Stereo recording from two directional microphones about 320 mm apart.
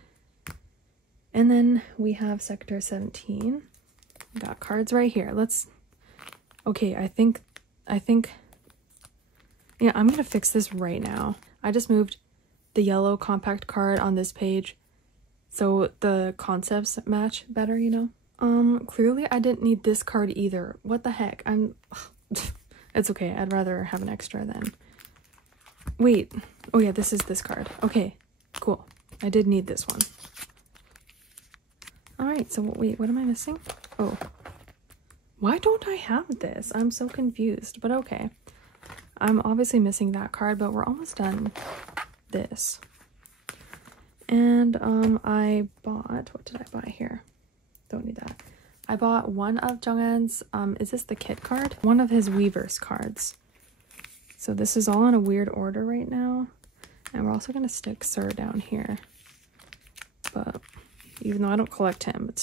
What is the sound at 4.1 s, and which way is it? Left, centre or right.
Crumpling, centre.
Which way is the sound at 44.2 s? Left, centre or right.
Right.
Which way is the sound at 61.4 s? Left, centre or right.
Right.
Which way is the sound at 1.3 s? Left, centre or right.
Right.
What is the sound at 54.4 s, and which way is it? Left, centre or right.
Speech, right.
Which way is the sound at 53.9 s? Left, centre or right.
Centre.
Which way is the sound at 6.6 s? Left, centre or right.
Right.